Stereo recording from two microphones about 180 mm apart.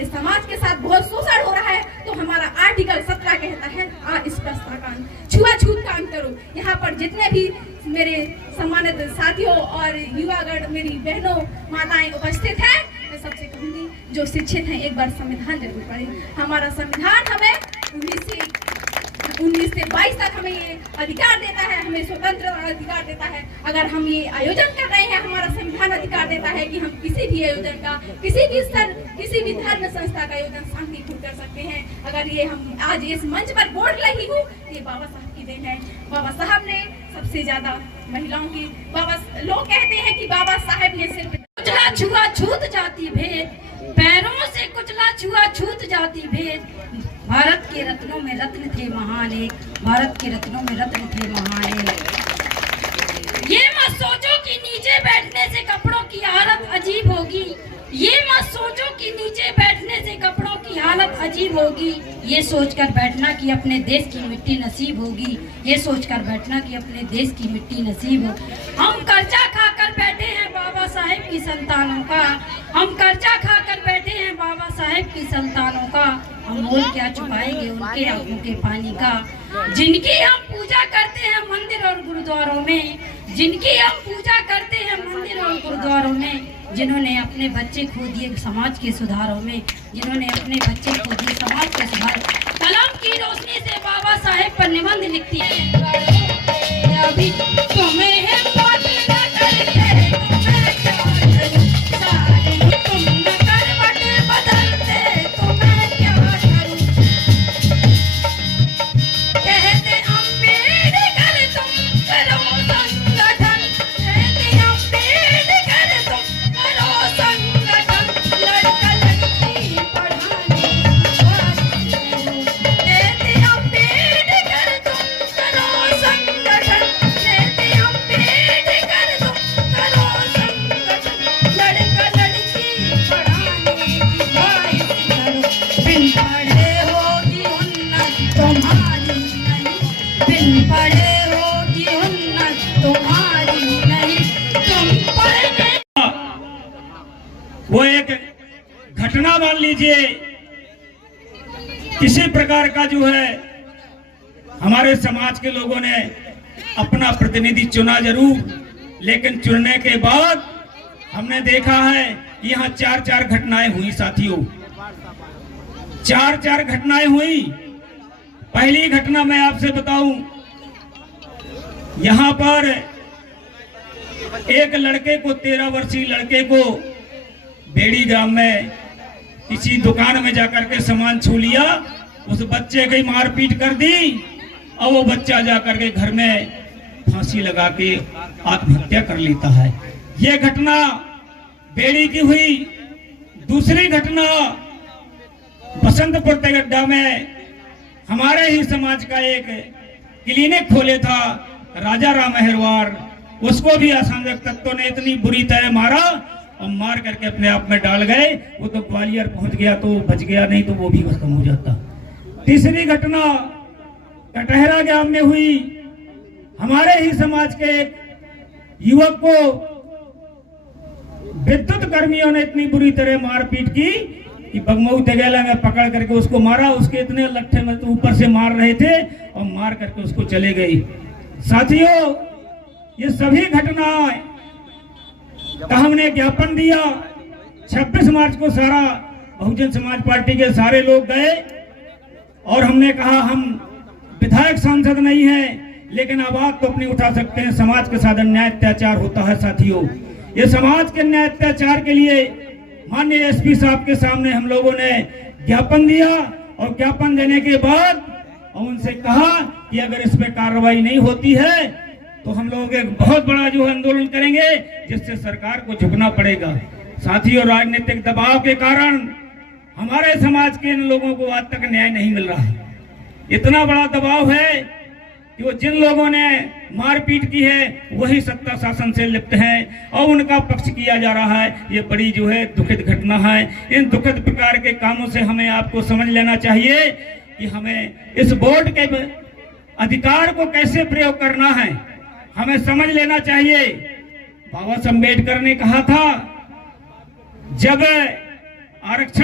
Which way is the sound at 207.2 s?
55° right (ahead or behind).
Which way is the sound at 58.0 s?
55° right (ahead or behind).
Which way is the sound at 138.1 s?
50° right (ahead or behind).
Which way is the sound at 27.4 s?
55° right (ahead or behind).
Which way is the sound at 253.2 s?
50° right (ahead or behind).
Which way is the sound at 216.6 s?
50° right (ahead or behind).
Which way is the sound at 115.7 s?
55° right (ahead or behind).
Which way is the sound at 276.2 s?
60° right (ahead or behind).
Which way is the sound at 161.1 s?
55° right (ahead or behind).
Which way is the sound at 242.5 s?
50° right (ahead or behind).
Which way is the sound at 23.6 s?
55° right (ahead or behind).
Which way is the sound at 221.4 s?
50° right (ahead or behind).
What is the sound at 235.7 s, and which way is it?
A man's voice, 50° right (ahead or behind).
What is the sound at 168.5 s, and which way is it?
A man's voice, 55° right (ahead or behind).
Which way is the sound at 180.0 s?
50° right (ahead or behind).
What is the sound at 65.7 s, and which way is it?
Child singing, 55° right (ahead or behind).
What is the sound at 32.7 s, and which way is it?
A woman's voice, 55° right (ahead or behind).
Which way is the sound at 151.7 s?
55° right (ahead or behind).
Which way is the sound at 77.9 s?
50° right (ahead or behind).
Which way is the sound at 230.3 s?
50° right (ahead or behind).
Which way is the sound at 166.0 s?
55° right (ahead or behind).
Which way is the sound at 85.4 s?
55° right (ahead or behind).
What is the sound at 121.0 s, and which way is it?
Music, 50° right (ahead or behind).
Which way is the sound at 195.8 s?
55° right (ahead or behind).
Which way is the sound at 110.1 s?
55° right (ahead or behind).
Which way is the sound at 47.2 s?
55° right (ahead or behind).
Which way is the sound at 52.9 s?
55° right (ahead or behind).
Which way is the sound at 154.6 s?
50° right (ahead or behind).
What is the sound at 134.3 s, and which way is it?
Music, 50° right (ahead or behind).